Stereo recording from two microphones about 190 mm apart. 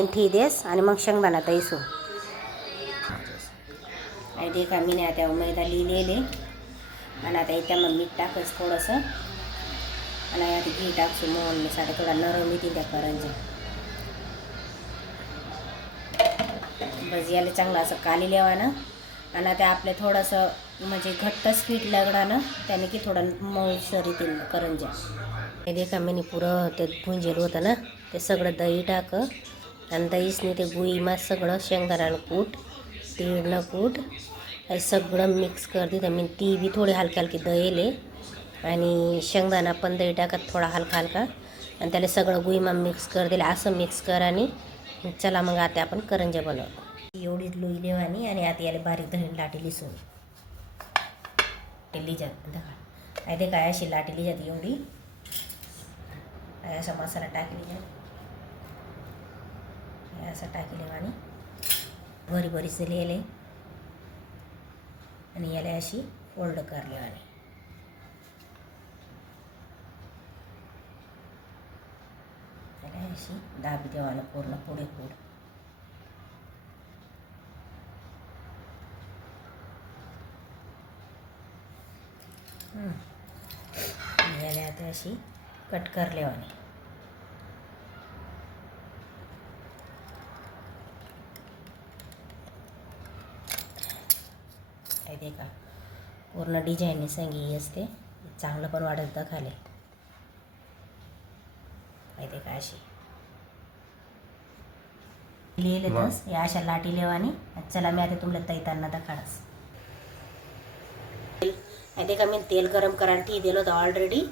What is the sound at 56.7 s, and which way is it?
A woman's voice, 45° left (ahead or behind).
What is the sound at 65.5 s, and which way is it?
A woman's voice, 50° left (ahead or behind).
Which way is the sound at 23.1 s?
35° left (ahead or behind).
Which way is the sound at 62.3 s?
45° left (ahead or behind).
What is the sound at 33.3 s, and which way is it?
A woman's voice, centre (ahead or behind).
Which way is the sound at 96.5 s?
25° left (ahead or behind).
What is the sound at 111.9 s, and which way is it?
A woman's voice, 35° right (ahead or behind).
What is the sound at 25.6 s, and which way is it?
A woman's voice, centre (ahead or behind).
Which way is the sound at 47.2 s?
40° left (ahead or behind).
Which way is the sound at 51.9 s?
35° left (ahead or behind).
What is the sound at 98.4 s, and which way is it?
Speech, 25° left (ahead or behind).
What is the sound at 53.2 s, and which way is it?
Speech, 40° left (ahead or behind).